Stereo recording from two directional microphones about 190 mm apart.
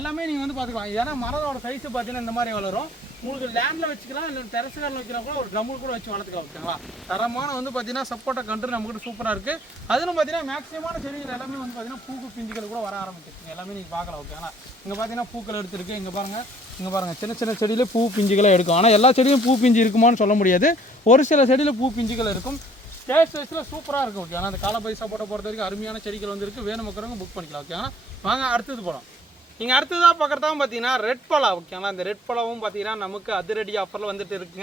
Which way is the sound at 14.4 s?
15° left (ahead or behind).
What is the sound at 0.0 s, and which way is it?
Speech, centre (ahead or behind).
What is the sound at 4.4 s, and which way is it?
Speech, 50° left (ahead or behind).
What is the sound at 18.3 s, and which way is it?
Speech, 40° left (ahead or behind).